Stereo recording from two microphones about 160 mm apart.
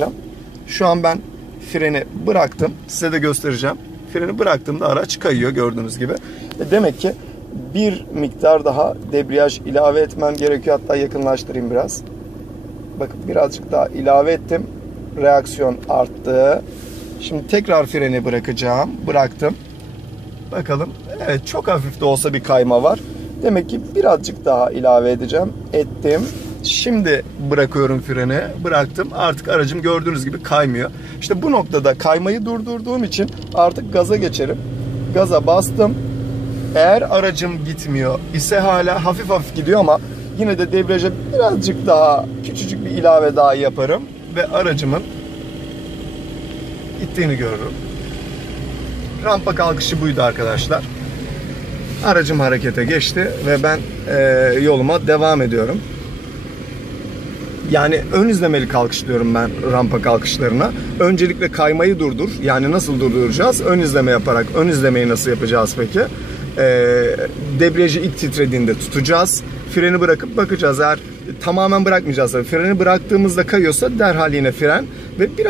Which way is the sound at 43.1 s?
30° left (ahead or behind).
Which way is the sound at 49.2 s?
10° right (ahead or behind).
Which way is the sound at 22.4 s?
10° right (ahead or behind).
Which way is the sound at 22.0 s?
30° right (ahead or behind).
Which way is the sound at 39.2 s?
10° right (ahead or behind).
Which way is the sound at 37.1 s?
15° right (ahead or behind).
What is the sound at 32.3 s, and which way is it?
A man's voice, 10° right (ahead or behind).